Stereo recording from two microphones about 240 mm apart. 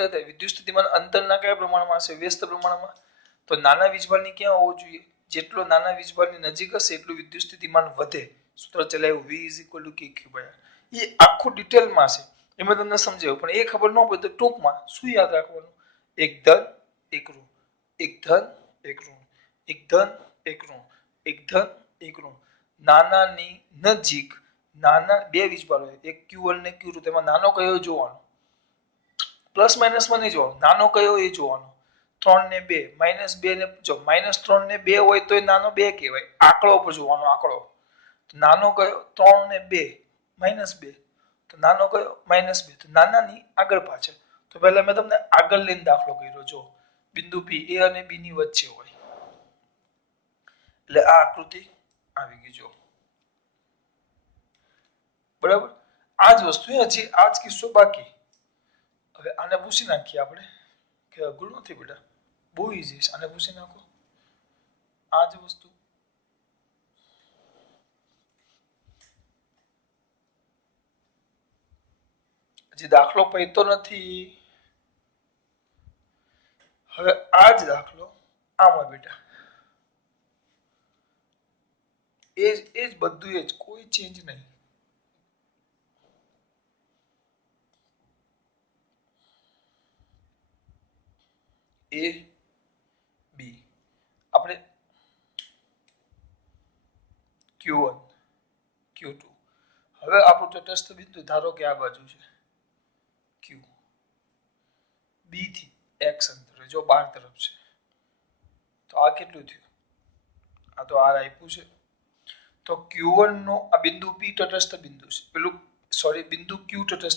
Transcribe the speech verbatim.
વિદ્યુત સ્થિતિમાન અંતરના કયા પ્રમાણમાં હશે? વ્યસ્ત પ્રમાણમાં. તો નાના વીજભારની ક્યાં હોવું જોઈએ? જેટલો નાના વીજભારની નજીક હશે એટલું વિદ્યુત સ્થિતિમાન વધે. સૂત્ર ચલાવ્યું V is equal to K Q by R. એ આખું ડિટેલમાં છે, એમાં તમને સમજાવ્યું, પણ એ ખબર ન પડે તો ટૂંકમાં શું યાદ રાખવાનું? એક ધન એક ઋણ, એક ધન એક ઋણ, એક ધન એક ઋણ, એક ધન એક ઋણ. નાનાની નજીક નાના બે વીજભાર હોય, એક Q one ને Q two, તેમાં નાનો કયો જોવાનો? પ્લસ માઇનસ માં નહીં જોવાનું, નાનો કયો એ જોવાનો. ત્રણ ને બે, માઇનસ બે ને જો માઇનસ ત્રણ ને બે હોય તો એ નાનો બે કહેવાય. આંકડો પર જોવાનો, આંકડો. નાનો કયો? ત્રણ ને બે, માઇનસ બે, તો નાનો કયો? માઇનસ બે. તો નાનાની આગળ પાછળ. તો પહેલા મેં તમને આગળ લઈને દાખલો કર્યો. જો બિંદુ P A અને B ની વચ્ચે હોય એટલે આ આકૃતિ આવી ગઈ. જો બરાબર, આ જ વસ્તુ હજી આ જ કિસ્સો બાકી. હવે આને પૂછી નાખીએ આપણે કે અઘરું નથી બેટા, બહુ ઈઝી છે. આને પૂછી નાખો, આ જ વસ્તુ. હજી દાખલો પૈતો નથી. હવે આ જ દાખલો આમાં બેટા એ જ એ જ બધું એ જ, કોઈ ચેન્જ નહીં. A B આપણે Q one Q two. હવે આપણું તટસ્થ બિંદુ ધારો કે આ બાજુ છે Q, B થી X અંતરે જો બાર તરફ છે, તો આ કેટલું થયું? આ તો R આપ્યું છે. તો Q one નો આ બિંદુ P તટસ્થ બિંદુ છે, પેલું સોરી બિંદુ Q તટસ્થ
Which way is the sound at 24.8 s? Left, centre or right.
Left.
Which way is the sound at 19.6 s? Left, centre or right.
Left.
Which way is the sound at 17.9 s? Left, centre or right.
Left.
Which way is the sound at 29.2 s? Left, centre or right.
Left.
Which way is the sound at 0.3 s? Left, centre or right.
Left.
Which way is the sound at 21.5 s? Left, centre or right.
Left.